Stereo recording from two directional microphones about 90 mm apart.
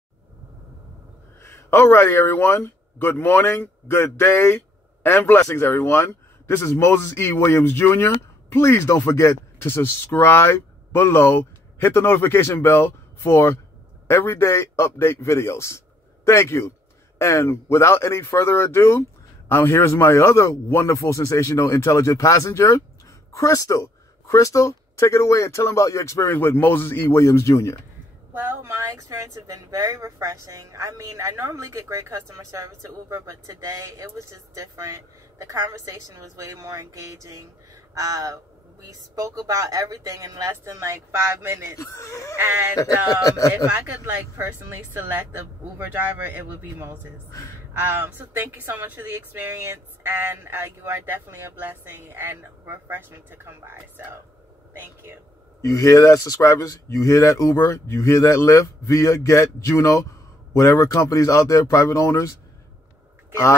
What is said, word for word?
Alrighty, everyone. Good morning, good day, and blessings, everyone. This is Moses E. Williams, Junior Please don't forget to subscribe below. Hit the notification bell for everyday update videos. Thank you. And without any further ado, um, here's my other wonderful, sensational, intelligent passenger, Crystal. Crystal, take it away and tell them about your experience with Moses E. Williams, Junior Well, my experience has been very refreshing. I mean, I normally get great customer service to Uber, but today it was just different. The conversation was way more engaging. Uh, we spoke about everything in less than like five minutes. And um, if I could like personally select an Uber driver, it would be Moses. Um, so thank you so much for the experience. And uh, you are definitely a blessing and refreshment to come by. So thank you. You hear that, subscribers? You hear that, Uber? You hear that, Lyft, Via, Get, Juno, whatever companies out there, private owners? Get I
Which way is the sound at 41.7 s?
35° left (ahead or behind).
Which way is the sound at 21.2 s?
35° left (ahead or behind).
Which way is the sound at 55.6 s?
35° left (ahead or behind).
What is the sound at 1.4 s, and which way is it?
A man's voice, 30° left (ahead or behind).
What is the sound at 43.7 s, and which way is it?
Speech, 20° right (ahead or behind).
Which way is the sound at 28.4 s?
30° right (ahead or behind).